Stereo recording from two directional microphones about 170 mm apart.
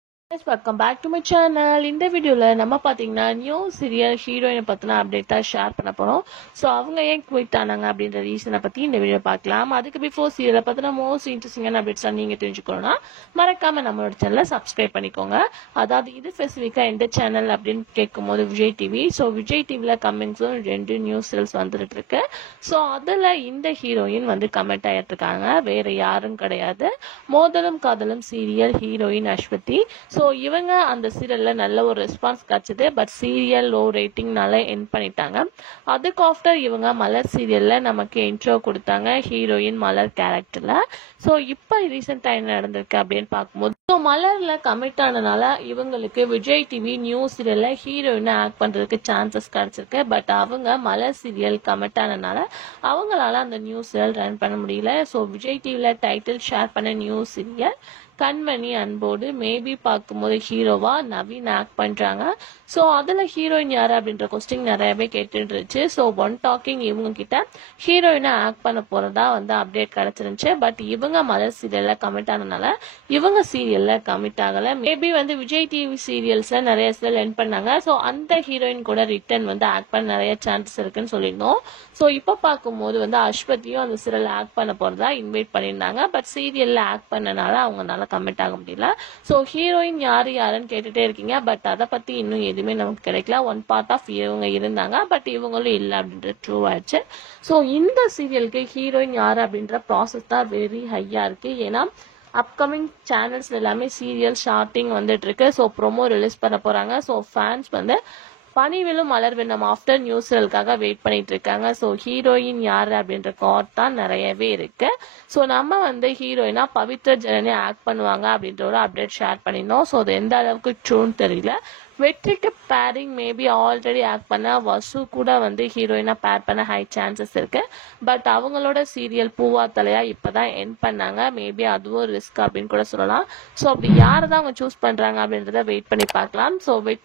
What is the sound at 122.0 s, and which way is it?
A woman's voice, 55° right (ahead or behind).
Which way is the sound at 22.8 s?
45° right (ahead or behind).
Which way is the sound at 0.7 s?
40° right (ahead or behind).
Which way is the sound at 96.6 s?
55° right (ahead or behind).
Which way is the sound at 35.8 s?
40° right (ahead or behind).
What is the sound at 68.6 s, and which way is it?
Speech, 45° right (ahead or behind).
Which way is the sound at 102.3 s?
20° right (ahead or behind).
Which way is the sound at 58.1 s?
40° right (ahead or behind).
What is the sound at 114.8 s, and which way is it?
A woman's voice, 60° right (ahead or behind).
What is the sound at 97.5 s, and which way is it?
A woman's voice, 30° right (ahead or behind).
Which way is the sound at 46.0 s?
35° right (ahead or behind).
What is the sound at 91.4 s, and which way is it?
Speech, 40° right (ahead or behind).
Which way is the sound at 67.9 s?
40° right (ahead or behind).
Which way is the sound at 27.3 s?
35° right (ahead or behind).